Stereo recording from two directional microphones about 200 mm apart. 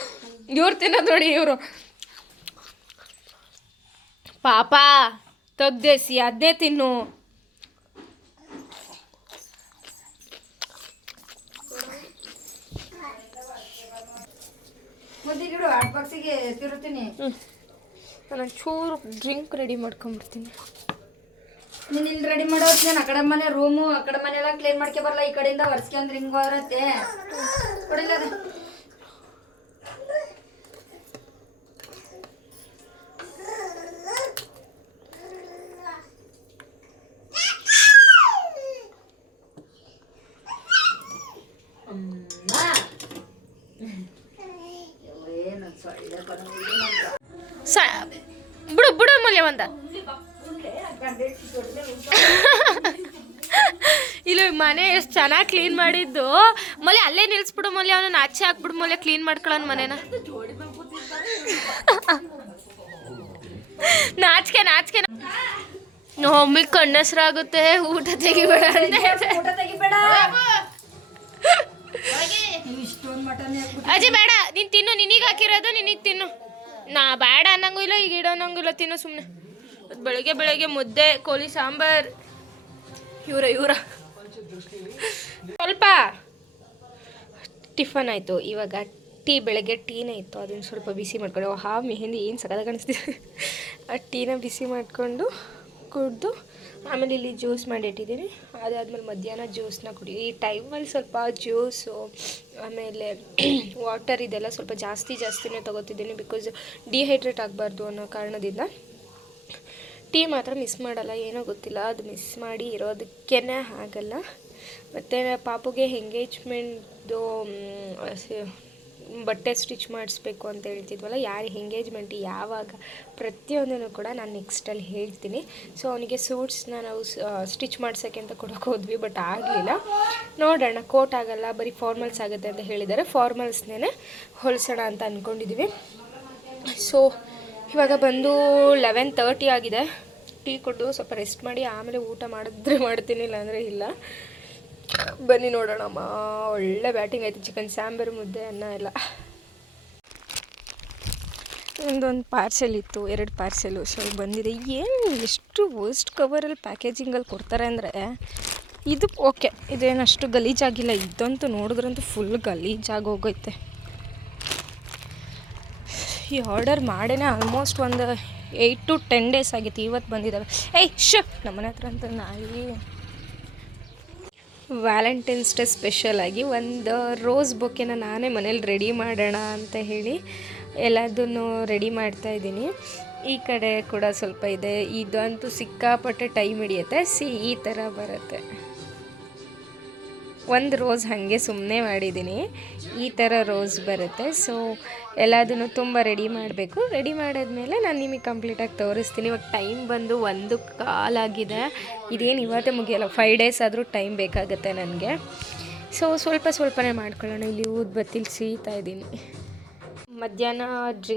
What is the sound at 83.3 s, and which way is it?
A woman's voice, 10° right (ahead or behind).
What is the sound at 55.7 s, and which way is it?
A woman's voice, 5° left (ahead or behind).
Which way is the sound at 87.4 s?
Centre (ahead or behind).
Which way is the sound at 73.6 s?
10° right (ahead or behind).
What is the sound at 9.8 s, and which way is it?
Dog, 5° right (ahead or behind).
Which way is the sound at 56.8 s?
10° right (ahead or behind).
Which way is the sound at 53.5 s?
10° left (ahead or behind).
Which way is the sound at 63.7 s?
5° left (ahead or behind).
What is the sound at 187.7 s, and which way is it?
A woman's voice, 5° right (ahead or behind).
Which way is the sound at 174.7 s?
10° right (ahead or behind).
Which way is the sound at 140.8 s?
10° left (ahead or behind).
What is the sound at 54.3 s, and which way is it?
A woman's voice, 10° right (ahead or behind).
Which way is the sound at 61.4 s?
20° left (ahead or behind).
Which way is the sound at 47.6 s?
Centre (ahead or behind).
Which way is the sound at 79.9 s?
Centre (ahead or behind).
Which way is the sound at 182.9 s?
10° right (ahead or behind).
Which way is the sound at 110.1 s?
5° left (ahead or behind).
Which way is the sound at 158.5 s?
15° left (ahead or behind).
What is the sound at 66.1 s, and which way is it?
A woman's voice, 10° left (ahead or behind).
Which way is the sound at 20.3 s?
10° left (ahead or behind).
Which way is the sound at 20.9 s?
30° left (ahead or behind).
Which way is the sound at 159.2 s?
Centre (ahead or behind).